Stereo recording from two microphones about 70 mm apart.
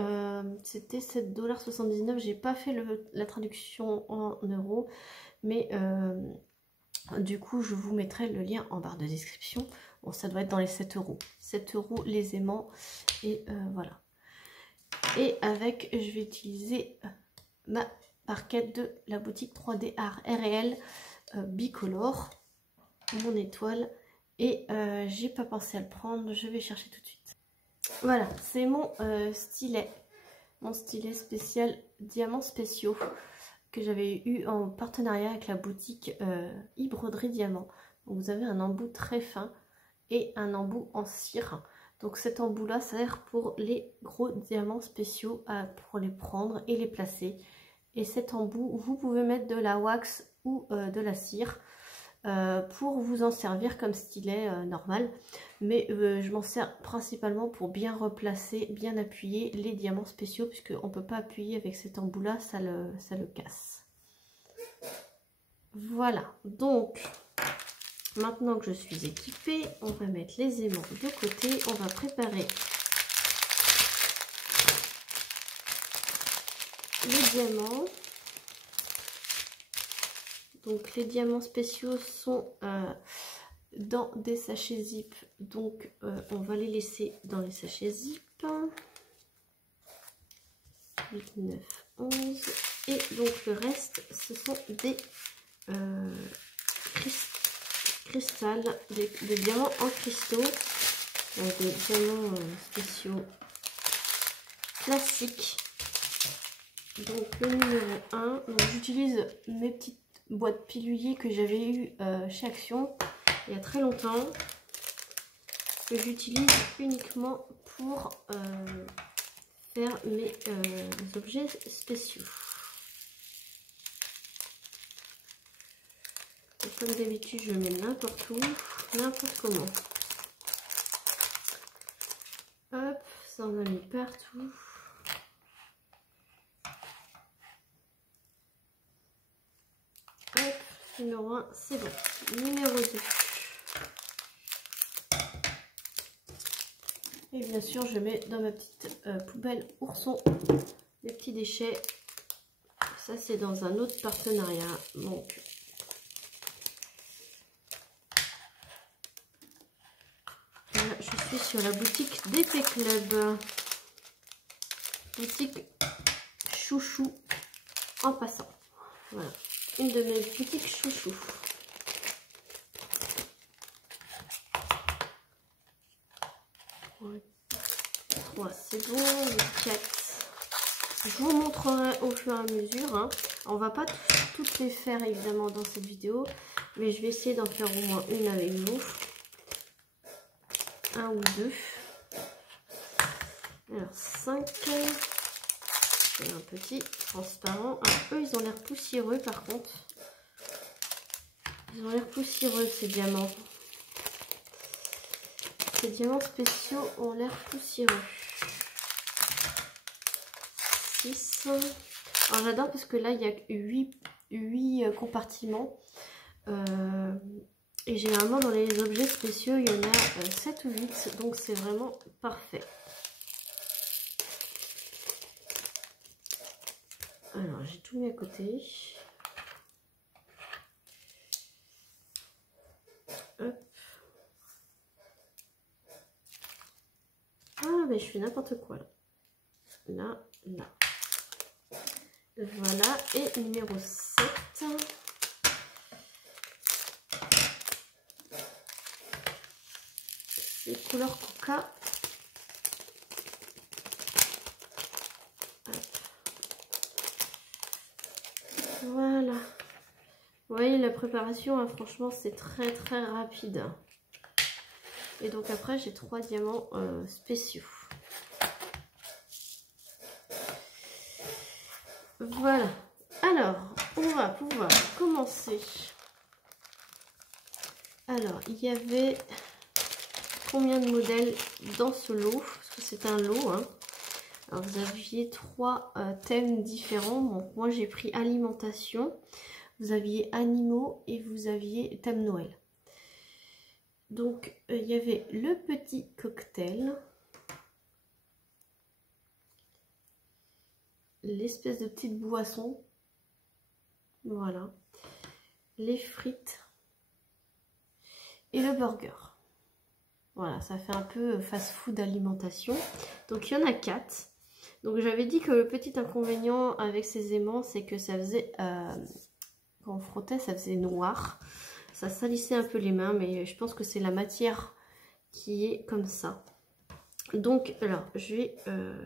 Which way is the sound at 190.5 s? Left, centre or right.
Right.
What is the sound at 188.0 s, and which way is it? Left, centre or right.
Crumpling, right.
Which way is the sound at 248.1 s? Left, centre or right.
Centre.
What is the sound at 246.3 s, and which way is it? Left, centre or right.
Crumpling, centre.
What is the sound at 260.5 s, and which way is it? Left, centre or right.
Speech, right.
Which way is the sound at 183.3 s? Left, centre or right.
Centre.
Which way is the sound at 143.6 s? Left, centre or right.
Centre.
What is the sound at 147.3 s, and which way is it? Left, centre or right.
Speech, right.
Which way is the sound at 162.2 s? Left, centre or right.
Left.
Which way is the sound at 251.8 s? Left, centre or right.
Right.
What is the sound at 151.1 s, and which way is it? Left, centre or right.
Crumpling, right.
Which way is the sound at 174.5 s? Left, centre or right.
Right.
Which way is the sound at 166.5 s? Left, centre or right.
Right.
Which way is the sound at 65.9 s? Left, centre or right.
Centre.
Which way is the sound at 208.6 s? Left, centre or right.
Left.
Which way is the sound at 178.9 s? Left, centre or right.
Left.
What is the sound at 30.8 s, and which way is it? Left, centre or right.
Speech, centre.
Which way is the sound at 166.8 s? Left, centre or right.
Right.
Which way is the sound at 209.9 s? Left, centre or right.
Centre.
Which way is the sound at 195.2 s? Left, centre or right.
Left.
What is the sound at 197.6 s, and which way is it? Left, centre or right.
Speech, centre.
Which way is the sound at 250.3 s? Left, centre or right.
Right.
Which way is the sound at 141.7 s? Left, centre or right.
Left.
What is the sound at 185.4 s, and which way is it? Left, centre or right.
Speech, centre.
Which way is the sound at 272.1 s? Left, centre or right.
Right.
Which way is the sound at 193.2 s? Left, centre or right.
Centre.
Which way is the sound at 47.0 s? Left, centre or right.
Right.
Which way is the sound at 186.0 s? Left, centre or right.
Right.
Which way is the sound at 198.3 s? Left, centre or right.
Centre.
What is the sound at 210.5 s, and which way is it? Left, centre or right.
Crumpling, centre.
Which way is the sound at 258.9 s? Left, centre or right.
Right.